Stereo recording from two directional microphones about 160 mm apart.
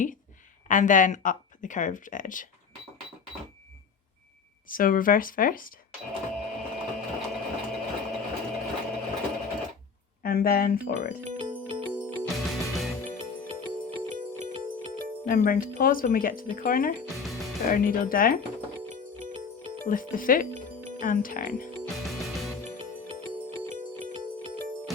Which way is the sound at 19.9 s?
60° left (ahead or behind).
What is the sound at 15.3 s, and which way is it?
Speech, 60° left (ahead or behind).